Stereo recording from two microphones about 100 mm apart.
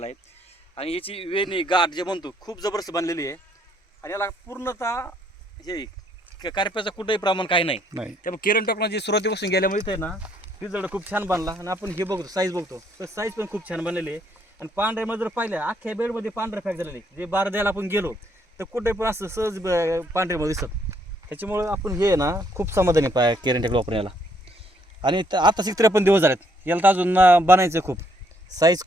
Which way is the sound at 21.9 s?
35° right (ahead or behind).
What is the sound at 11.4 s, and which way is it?
Speech, 35° right (ahead or behind).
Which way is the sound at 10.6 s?
10° right (ahead or behind).